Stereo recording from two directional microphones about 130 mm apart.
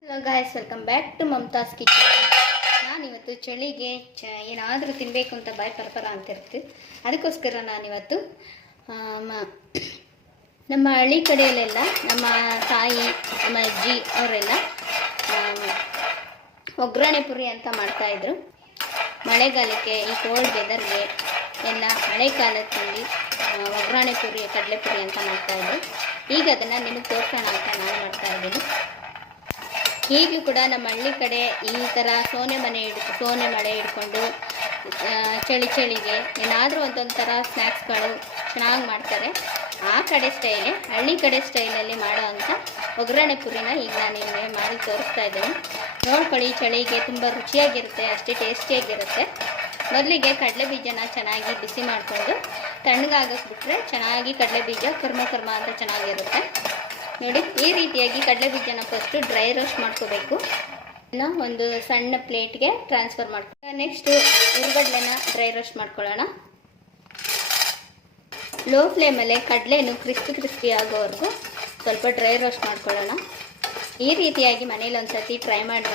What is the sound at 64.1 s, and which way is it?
Dishes, 5° left (ahead or behind).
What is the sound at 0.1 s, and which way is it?
Speech, 25° left (ahead or behind).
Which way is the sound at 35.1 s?
45° left (ahead or behind).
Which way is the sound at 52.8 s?
45° left (ahead or behind).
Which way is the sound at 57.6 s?
55° left (ahead or behind).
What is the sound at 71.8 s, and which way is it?
A woman's voice, 40° left (ahead or behind).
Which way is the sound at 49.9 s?
50° left (ahead or behind).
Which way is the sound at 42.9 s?
50° left (ahead or behind).